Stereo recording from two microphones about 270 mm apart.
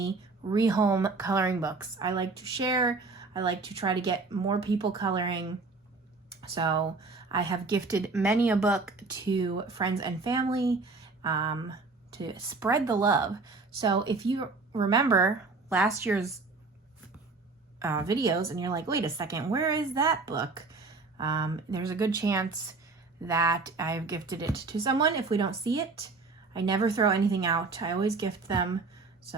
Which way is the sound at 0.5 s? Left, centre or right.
Centre.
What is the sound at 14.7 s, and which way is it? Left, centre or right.
A woman's voice, centre.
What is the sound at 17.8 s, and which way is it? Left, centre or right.
Speech, centre.